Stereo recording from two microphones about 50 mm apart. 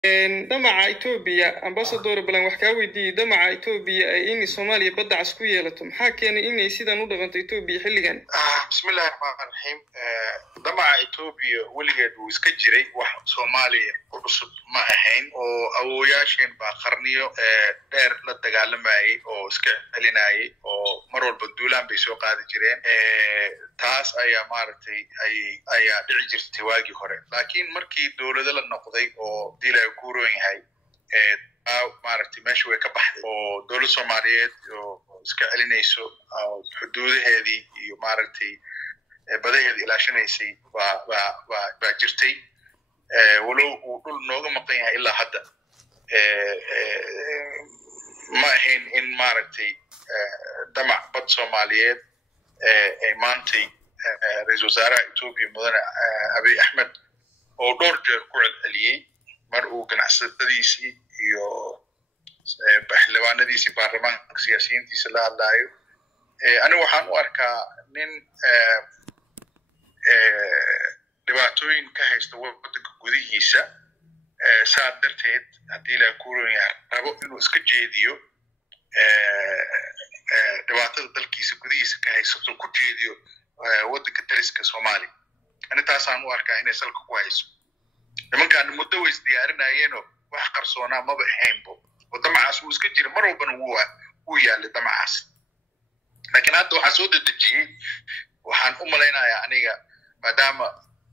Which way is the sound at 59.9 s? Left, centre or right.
Centre.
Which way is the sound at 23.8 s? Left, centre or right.
Centre.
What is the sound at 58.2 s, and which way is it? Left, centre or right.
A man's voice, right.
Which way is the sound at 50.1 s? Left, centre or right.
Centre.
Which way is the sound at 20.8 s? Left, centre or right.
Centre.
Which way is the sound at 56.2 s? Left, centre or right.
Centre.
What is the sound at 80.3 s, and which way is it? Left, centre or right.
Speech, centre.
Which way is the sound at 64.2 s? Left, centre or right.
Centre.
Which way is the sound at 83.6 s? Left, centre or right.
Centre.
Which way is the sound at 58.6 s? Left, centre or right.
Right.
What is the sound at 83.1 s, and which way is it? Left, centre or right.
Speech, centre.